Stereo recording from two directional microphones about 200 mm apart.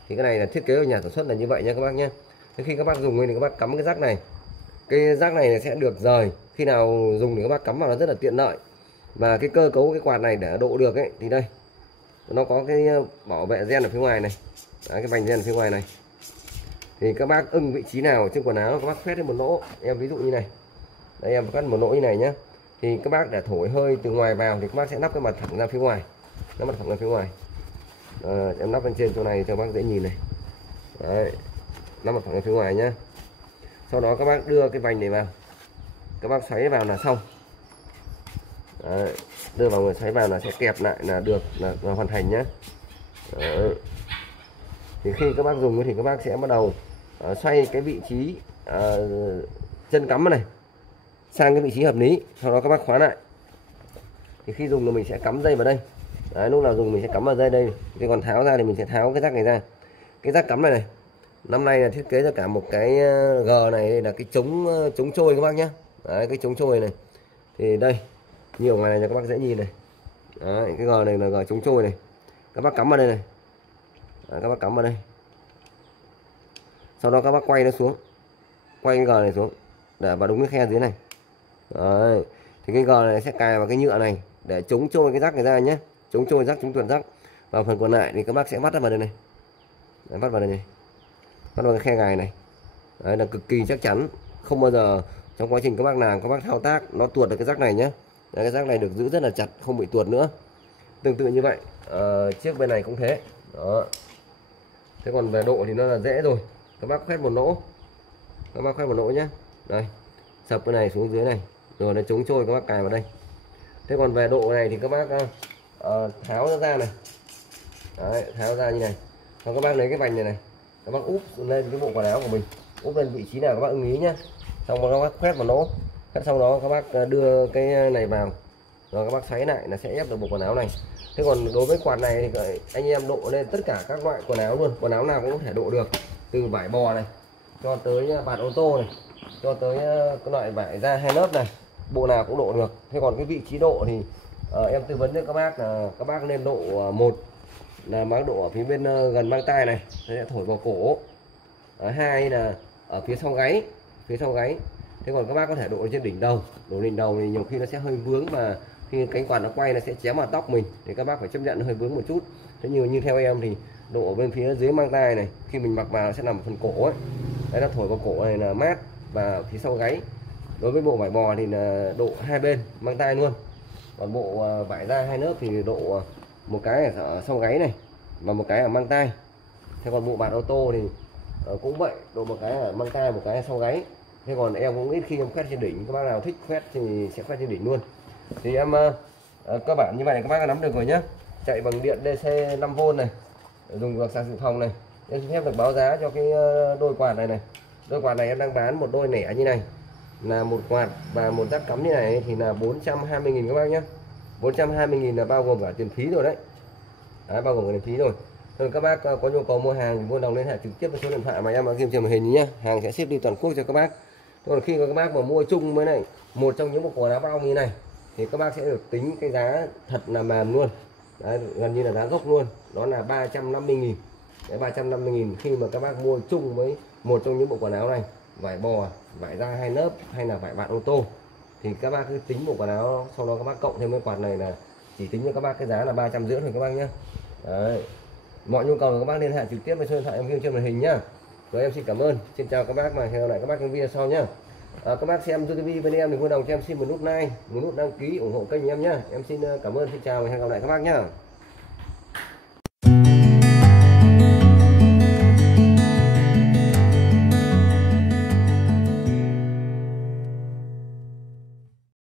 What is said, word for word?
Thì cái này là thiết kế của nhà sản xuất là như vậy nha các bác nhé. Thế khi các bác dùng thì các bác cắm cái rác này, cái rác này sẽ được rời, khi nào dùng thì các bác cắm vào nó rất là tiện lợi. Và cái cơ cấu cái quạt này để độ được ấy thì đây nó có cái bảo vệ gen ở phía ngoài này. Đấy, cái vành gen ở phía ngoài này thì các bác ưng vị trí nào trên quần áo các bác khoét lên một lỗ. Em ví dụ như này, đây em cắt một lỗ như này nhé, thì các bác để thổi hơi từ ngoài vào thì các bác sẽ nắp cái mặt thẳng ra phía ngoài, nắp mặt thẳng ra phía ngoài. À, em nắp bên trên chỗ này cho các bác dễ nhìn này. Đấy, nắp mặt thẳng ra phía ngoài nhé. Sau đó các bác đưa cái vành này vào, các bác xoáy vào là xong. Đấy, đưa vào người xoáy vào là sẽ kẹp lại là được, là, là hoàn thành nhé. Đấy. Thì khi các bác dùng thì các bác sẽ bắt đầu uh, xoay cái vị trí uh, chân cắm này sang cái vị trí hợp lý, sau đó các bác khóa lại. Thì khi dùng là mình sẽ cắm dây vào đây. Đấy, lúc nào dùng mình sẽ cắm vào dây đây. Thì còn tháo ra thì mình sẽ tháo cái rác này ra. Cái rác cắm này này, năm nay là thiết kế cho cả một cái G này là cái chống chống trôi các bác nhé. Đấy, cái chống trôi này. Thì đây, nhiều ngoài này cho các bác dễ nhìn này. Đấy, cái G này là G chống trôi này. Các bác cắm vào đây này. Đấy, các bác cắm vào đây. Sau đó các bác quay nó xuống, quay cái G này xuống để vào đúng cái khe dưới này. Đấy. Thì cái G này sẽ cài vào cái nhựa này để chống trôi cái rác này ra nhé, chống trôi rác, chống tuột rác. Và phần còn lại thì các bác sẽ vắt vào đây này. Đấy, vắt vào đây này, vắt vào cái khe gài này. Đấy là cực kỳ chắc chắn, không bao giờ trong quá trình các bác làm các bác thao tác nó tuột được cái rác này nhé. Đấy, cái rác này được giữ rất là chặt, không bị tuột nữa. Tương tự như vậy, à, chiếc bên này cũng thế. Đó. Thế còn về độ thì nó là dễ rồi. Các bác khoét một lỗ, các bác khoét một lỗ nhé. Đây, sập cái này xuống dưới này, rồi nó chống trôi các bác cài vào đây. Thế còn về độ này thì các bác uh, tháo nó ra này. Đấy, tháo ra như này. Còn các bác lấy cái vành này này, các bác úp lên cái bộ quần áo của mình, úp lên vị trí nào các bác ưng ý nhé. Xong rồi các bác khoét một lỗ, sau đó các bác đưa cái này vào, rồi các bác xoáy lại là sẽ ép được bộ quần áo này. Thế còn đối với quạt này thì anh em độ lên tất cả các loại quần áo luôn, quần áo nào cũng có thể độ được, từ vải bò này cho tới bạt ô tô này, cho tới cái loại vải da hai lớp này, bộ nào cũng độ được. Thế còn cái vị trí độ thì uh, em tư vấn cho các bác là các bác nên độ một là mang độ ở phía bên uh, gần mang tai này, sẽ thổi vào cổ. Uh, hai là ở phía sau gáy, phía sau gáy. Thế còn các bác có thể độ trên đỉnh đầu, độ đỉnh đầu thì nhiều khi nó sẽ hơi vướng, và khi cánh quạt nó quay nó sẽ chém vào tóc mình, thì các bác phải chấp nhận nó hơi vướng một chút. Thế nhưng như theo em thì độ ở bên phía dưới mang tai này, khi mình mặc vào nó sẽ nằm ở phần cổ ấy, đấy, nó thổi vào cổ này là mát, và phía sau gáy. Đối với bộ vải bò thì là độ hai bên mang tai luôn, còn bộ vải da hai lớp thì độ một cái ở sau gáy này và một cái ở mang tai. Thế còn bộ bạt ô tô thì cũng vậy, độ một cái ở mang tai, một cái ở sau gáy. Thế còn em cũng ít khi em khoét trên đỉnh, các bác nào thích khoét thì sẽ khoét trên đỉnh luôn. Thì em uh, cơ bản như vậy này các bác nắm được rồi nhé. Chạy bằng điện đê xê năm vôn này, dùng được sạc dự phòng này. Em xin phép được báo giá cho cái uh, đôi quạt này này. Đôi quạt này em đang bán một đôi nẻ như này, là một quạt và một rác cắm như này thì là bốn trăm hai mươi nghìn các bác nhé. bốn trăm hai mươi nghìn là bao gồm cả tiền phí rồi đấy. Đấy, bao gồm cả tiền phí rồi. Rồi các bác có nhu cầu mua hàng thì vui lòng liên hệ trực tiếp với số điện thoại mà em đã ghi trên màn hình nhé. Hàng sẽ ship đi toàn quốc cho các bác. Còn khi các bác mà mua chung với này một trong những bộ quần áo bao như này thì các bác sẽ được tính cái giá thật là mềm luôn. Đấy, gần như là giá gốc luôn, đó là ba trăm năm mươi nghìn. Đấy, ba trăm năm mươi nghìn khi mà các bác mua chung với một trong những bộ quần áo này, vải bò, vải da hai lớp hay là vải bạt ô tô, thì các bác cứ tính bộ quần áo, sau đó các bác cộng thêm cái quạt này là chỉ tính cho các bác cái giá là ba trăm rưỡi thôi các bác nhé. Đấy. Mọi nhu cầu các bác liên hệ trực tiếp với số điện thoại em ghi trên màn hình nhá. Rồi em xin cảm ơn, xin chào các bác, mà hẹn gặp lại các bác trong video sau nhá. À, các bác xem YouTube bên em thì vui lòng cho em xin một nút like, một nút đăng ký ủng hộ kênh em nhá. Em xin cảm ơn, xin chào và hẹn gặp lại các bác nhá.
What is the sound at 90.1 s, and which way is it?
Speech, 55° left (ahead or behind).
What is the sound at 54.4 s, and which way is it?
Speech, 45° left (ahead or behind).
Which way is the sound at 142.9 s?
30° left (ahead or behind).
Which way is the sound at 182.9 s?
30° left (ahead or behind).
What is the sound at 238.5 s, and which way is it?
Speech, 60° left (ahead or behind).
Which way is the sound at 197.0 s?
45° left (ahead or behind).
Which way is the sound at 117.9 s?
40° left (ahead or behind).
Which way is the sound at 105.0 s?
55° left (ahead or behind).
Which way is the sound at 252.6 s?
Centre (ahead or behind).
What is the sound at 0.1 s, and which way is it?
A man's voice, 60° left (ahead or behind).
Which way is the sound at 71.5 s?
60° left (ahead or behind).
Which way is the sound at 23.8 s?
45° left (ahead or behind).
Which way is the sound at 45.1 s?
40° left (ahead or behind).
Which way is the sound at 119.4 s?
45° left (ahead or behind).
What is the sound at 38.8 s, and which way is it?
Speech, 40° left (ahead or behind).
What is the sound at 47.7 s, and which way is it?
Speech, 40° left (ahead or behind).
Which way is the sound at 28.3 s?
35° left (ahead or behind).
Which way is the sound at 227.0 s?
50° left (ahead or behind).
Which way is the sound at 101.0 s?
60° left (ahead or behind).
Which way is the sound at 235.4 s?
55° left (ahead or behind).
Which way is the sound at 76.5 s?
60° left (ahead or behind).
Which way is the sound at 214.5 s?
55° left (ahead or behind).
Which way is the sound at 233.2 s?
55° left (ahead or behind).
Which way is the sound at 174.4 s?
45° left (ahead or behind).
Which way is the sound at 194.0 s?
45° left (ahead or behind).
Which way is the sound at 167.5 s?
45° left (ahead or behind).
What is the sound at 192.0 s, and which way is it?
Speech, 40° left (ahead or behind).